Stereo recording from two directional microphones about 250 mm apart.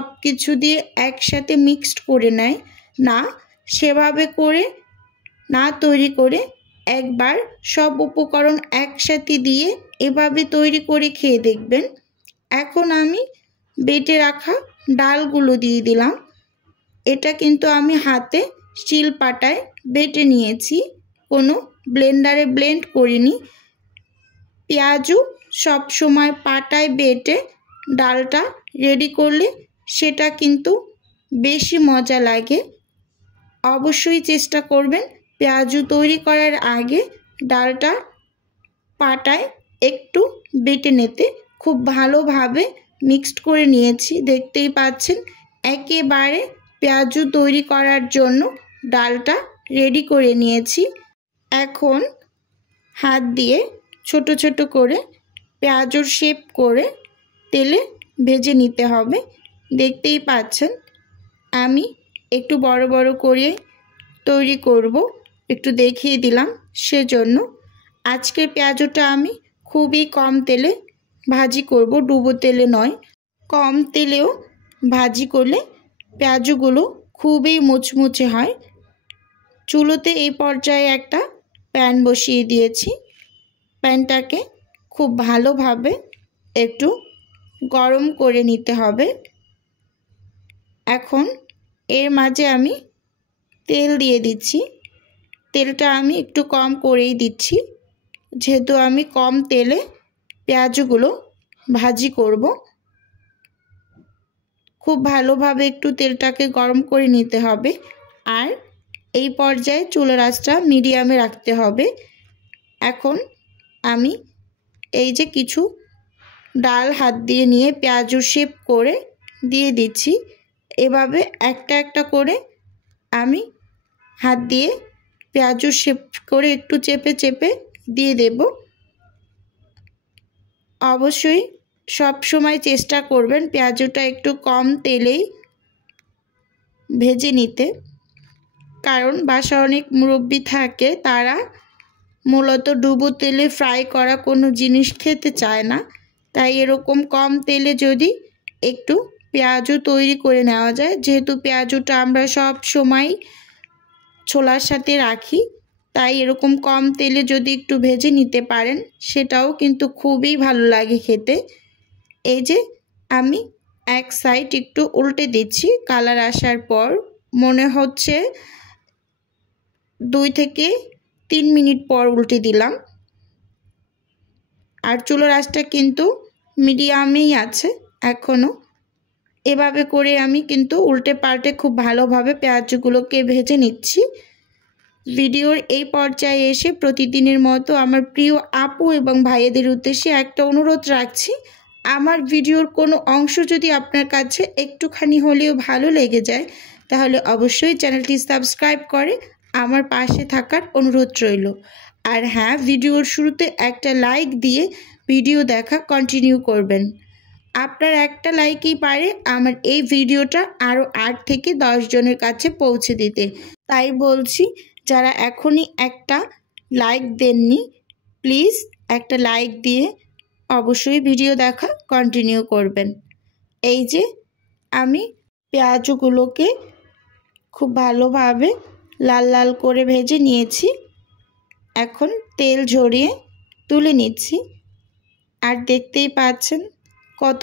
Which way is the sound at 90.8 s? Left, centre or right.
Left.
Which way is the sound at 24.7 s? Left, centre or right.
Left.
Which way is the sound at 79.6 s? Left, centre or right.
Left.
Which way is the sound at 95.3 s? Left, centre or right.
Left.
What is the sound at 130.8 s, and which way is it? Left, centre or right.
Speech, left.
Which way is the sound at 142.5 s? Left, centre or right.
Left.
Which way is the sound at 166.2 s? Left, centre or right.
Left.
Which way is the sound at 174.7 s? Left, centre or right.
Left.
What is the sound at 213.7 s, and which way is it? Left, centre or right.
A woman's voice, left.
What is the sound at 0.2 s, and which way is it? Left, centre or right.
Speech, left.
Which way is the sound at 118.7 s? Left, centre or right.
Left.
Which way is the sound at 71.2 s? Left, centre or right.
Left.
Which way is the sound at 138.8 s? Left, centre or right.
Left.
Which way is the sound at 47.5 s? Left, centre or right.
Left.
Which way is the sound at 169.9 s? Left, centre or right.
Left.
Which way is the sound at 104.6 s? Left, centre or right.
Left.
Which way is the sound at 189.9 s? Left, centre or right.
Left.